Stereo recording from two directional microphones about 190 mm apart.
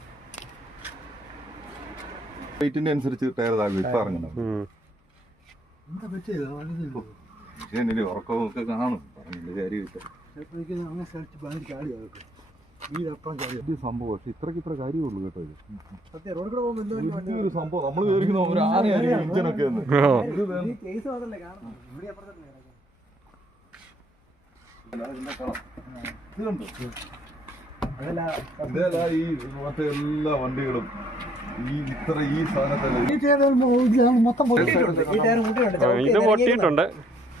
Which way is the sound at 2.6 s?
30° right (ahead or behind).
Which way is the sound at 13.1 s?
30° right (ahead or behind).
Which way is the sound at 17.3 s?
45° right (ahead or behind).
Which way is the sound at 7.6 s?
Centre (ahead or behind).